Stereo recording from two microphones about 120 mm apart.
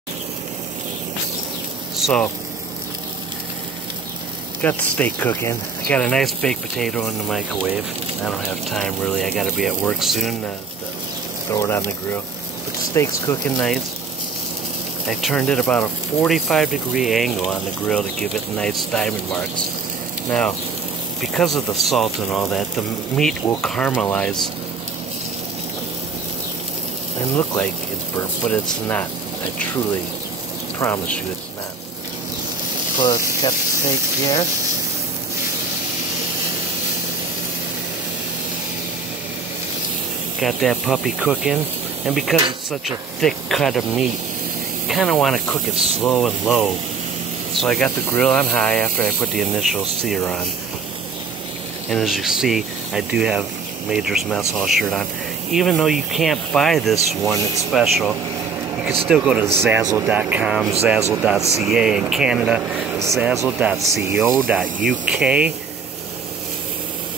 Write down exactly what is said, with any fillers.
So, got the steak cooking. I got a nice baked potato in the microwave. I don't have time really. I gotta be at work soon uh, to throw it on the grill. But the steak's cooking nice. I turned it about a forty-five degree angle on the grill to give it nice diamond marks. Now, because of the salt and all that, the meat will caramelize and look like it's burnt, but it's not. I truly promise you it's not. Put got the steak here. Got that puppy cooking, and because it's such a thick cut of meat, you kind of want to cook it slow and low. So I got the grill on high after I put the initial sear on. And as you see, I do have Major's Mess Hall shirt on. Even though you can't buy this one, it's special. You can still go to Zazzle dot com, Zazzle dot C A in Canada, Zazzle dot co dot U K.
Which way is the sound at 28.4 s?
10° left (ahead or behind).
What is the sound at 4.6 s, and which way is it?
Speech, 15° left (ahead or behind).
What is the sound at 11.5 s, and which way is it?
Speech, 20° left (ahead or behind).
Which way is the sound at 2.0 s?
Centre (ahead or behind).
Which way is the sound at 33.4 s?
30° left (ahead or behind).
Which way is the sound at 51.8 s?
Centre (ahead or behind).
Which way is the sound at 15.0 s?
5° left (ahead or behind).